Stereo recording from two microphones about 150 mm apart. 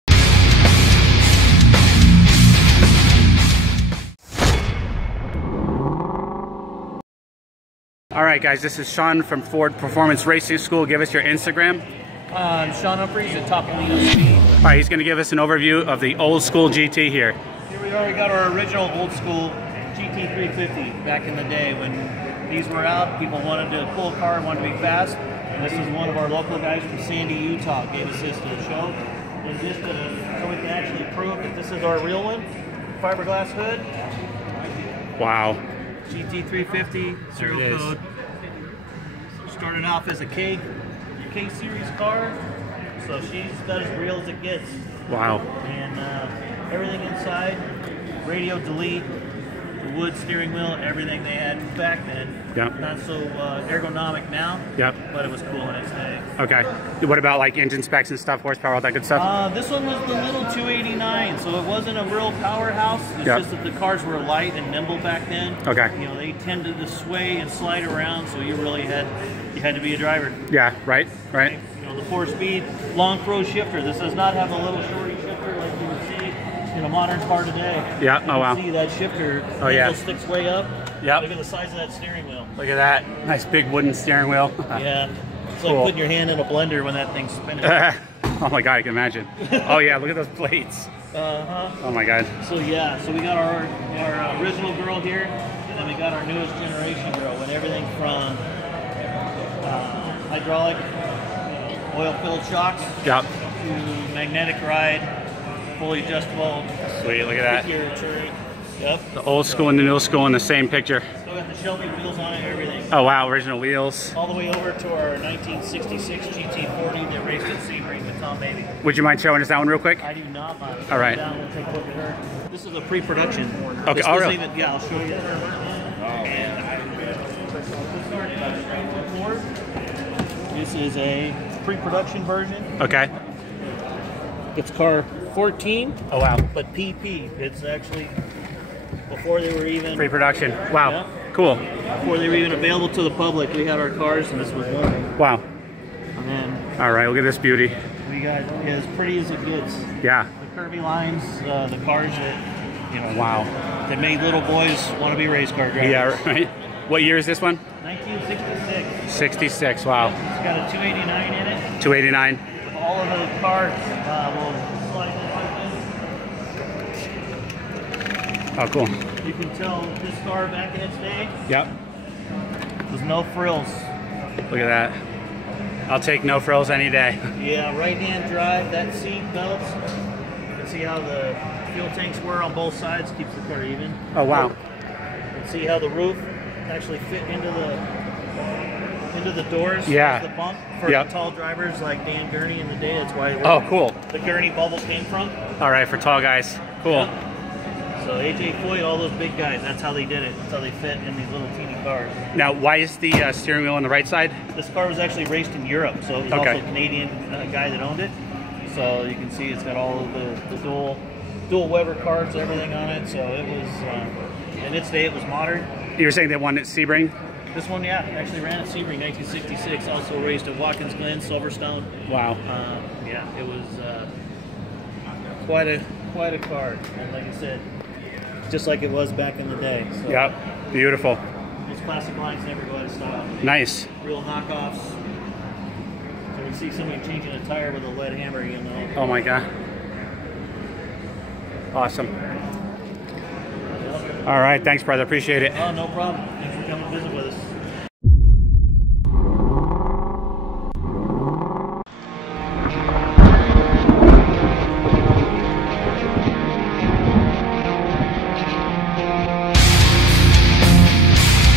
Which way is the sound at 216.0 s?
20° right (ahead or behind).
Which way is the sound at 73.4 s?
10° right (ahead or behind).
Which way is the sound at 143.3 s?
25° right (ahead or behind).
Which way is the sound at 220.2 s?
90° right.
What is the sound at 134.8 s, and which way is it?
Speech, 50° left (ahead or behind).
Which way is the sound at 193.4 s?
10° right (ahead or behind).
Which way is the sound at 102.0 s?
25° left (ahead or behind).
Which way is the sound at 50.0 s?
55° right (ahead or behind).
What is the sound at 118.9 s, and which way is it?
Speech, 15° right (ahead or behind).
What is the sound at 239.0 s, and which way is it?
A man's voice, 10° right (ahead or behind).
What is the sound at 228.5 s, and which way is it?
Speech, 75° left (ahead or behind).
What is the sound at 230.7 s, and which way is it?
Speech, 15° right (ahead or behind).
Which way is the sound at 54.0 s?
10° right (ahead or behind).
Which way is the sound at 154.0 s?
90° right.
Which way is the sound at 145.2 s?
40° right (ahead or behind).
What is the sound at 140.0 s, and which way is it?
A man's voice, 15° left (ahead or behind).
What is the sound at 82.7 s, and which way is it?
Speech, 15° right (ahead or behind).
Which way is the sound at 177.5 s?
45° left (ahead or behind).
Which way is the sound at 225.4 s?
90° right.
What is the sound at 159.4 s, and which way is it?
A man's voice, 5° left (ahead or behind).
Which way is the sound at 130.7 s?
45° right (ahead or behind).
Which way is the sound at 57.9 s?
20° right (ahead or behind).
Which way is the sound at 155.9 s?
10° left (ahead or behind).